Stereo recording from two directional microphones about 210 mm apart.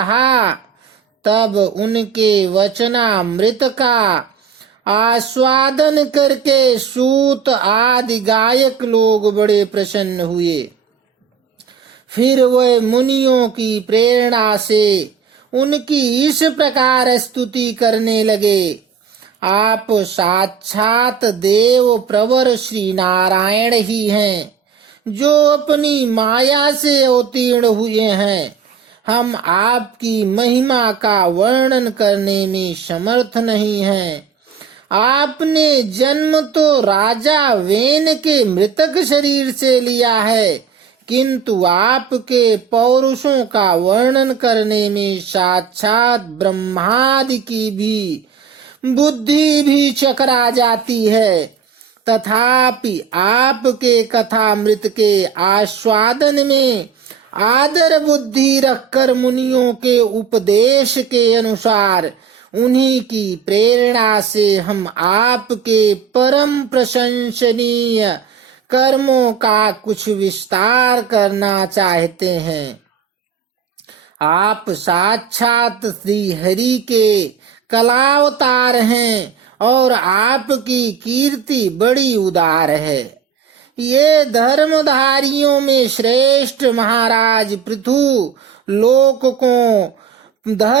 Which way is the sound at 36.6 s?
25° right (ahead or behind).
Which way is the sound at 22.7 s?
25° right (ahead or behind).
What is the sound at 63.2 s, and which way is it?
Speech, 25° right (ahead or behind).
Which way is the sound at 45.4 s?
25° right (ahead or behind).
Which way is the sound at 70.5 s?
25° right (ahead or behind).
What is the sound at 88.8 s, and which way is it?
Speech, 55° right (ahead or behind).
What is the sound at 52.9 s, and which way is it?
Speech, 25° right (ahead or behind).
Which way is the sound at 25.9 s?
25° right (ahead or behind).